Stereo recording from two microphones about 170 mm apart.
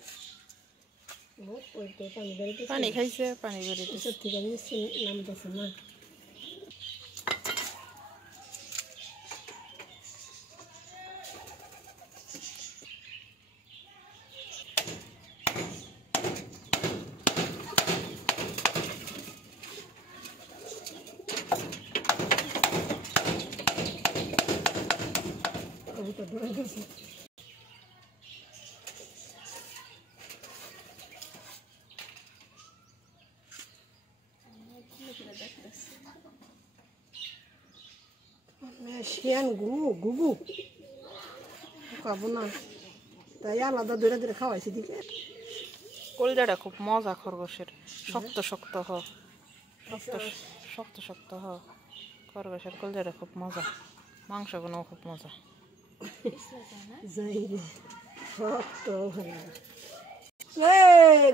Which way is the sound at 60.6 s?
25° right (ahead or behind).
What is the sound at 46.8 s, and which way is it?
Speech, centre (ahead or behind).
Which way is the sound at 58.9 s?
15° right (ahead or behind).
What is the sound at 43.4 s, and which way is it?
Speech, 25° right (ahead or behind).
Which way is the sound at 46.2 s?
Centre (ahead or behind).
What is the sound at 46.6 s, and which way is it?
Speech, 15° right (ahead or behind).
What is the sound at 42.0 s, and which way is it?
Speech, 20° right (ahead or behind).